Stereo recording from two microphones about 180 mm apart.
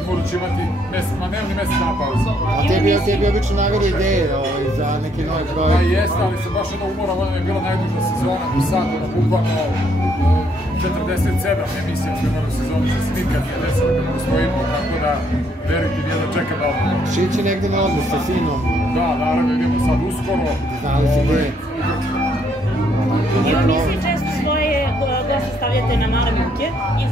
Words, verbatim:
Budući imati na dnevni mjesec na pauzu. A ti je bio obično naveli ideje za neke nove projekte? Da, jeste, ali se baš jedna umora, ona je bila najduža sezona do sada, bukvalno četrdeset sedam emisija smo imali u sezonu, što se nikad nije desilo kad postojimo, tako da verite mi jedno čekam da odmah. Šiće negde na odmah sa sinom? Da, naravno, idemo sad uskoro. Znali si gde? I on misli često svoje goste stavljate na male muke.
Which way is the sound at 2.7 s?
45° right (ahead or behind).